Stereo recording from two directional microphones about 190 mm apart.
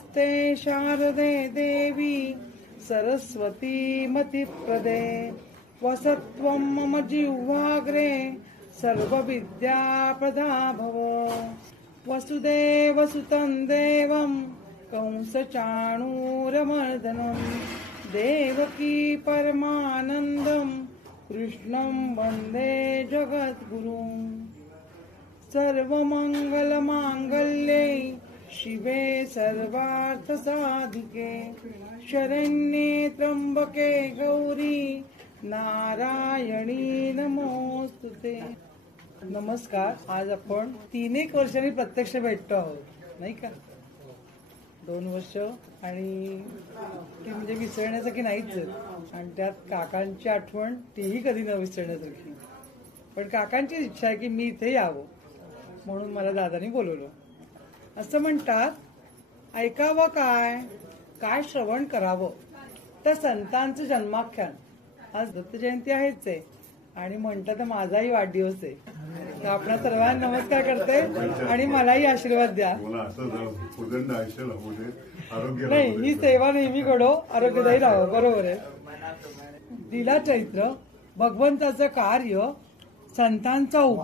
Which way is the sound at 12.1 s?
40° left (ahead or behind).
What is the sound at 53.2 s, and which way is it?
A woman's voice, 40° left (ahead or behind).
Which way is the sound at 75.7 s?
45° left (ahead or behind).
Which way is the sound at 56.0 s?
40° left (ahead or behind).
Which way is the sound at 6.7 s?
40° left (ahead or behind).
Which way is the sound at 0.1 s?
40° left (ahead or behind).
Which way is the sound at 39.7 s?
40° left (ahead or behind).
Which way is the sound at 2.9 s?
40° left (ahead or behind).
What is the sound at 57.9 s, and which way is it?
A woman's voice, 40° left (ahead or behind).